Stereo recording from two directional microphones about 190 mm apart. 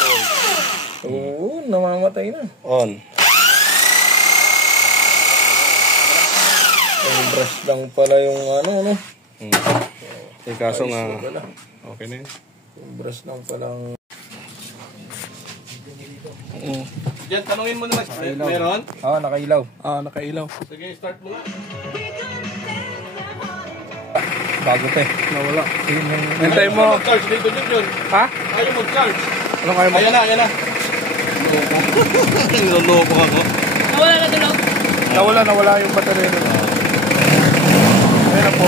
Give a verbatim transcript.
Oo, namamatay na. On. Ang brush lang pala yung ano, no? Hmm. Eh, kaso nga, okay na yun. Yung brush lang palang... Mm. Diyan, tanungin mo naman. Meron? Oo, ah, nakailaw. Ah, nakailaw. Sige, start mo nga. Bago te. Nawala. Hintay mo. Ayaw mag-charge dito dyan yun. Ha? Ayaw mag-charge. Ano kayo mag-charge? Ayan na, ayan na. Niloloko ako. Nawala na dalaw. Nawala, nawala yung baterya. Ayan na po.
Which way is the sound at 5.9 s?
20° left (ahead or behind).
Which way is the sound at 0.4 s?
20° left (ahead or behind).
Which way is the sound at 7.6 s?
30° right (ahead or behind).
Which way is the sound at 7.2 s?
20° left (ahead or behind).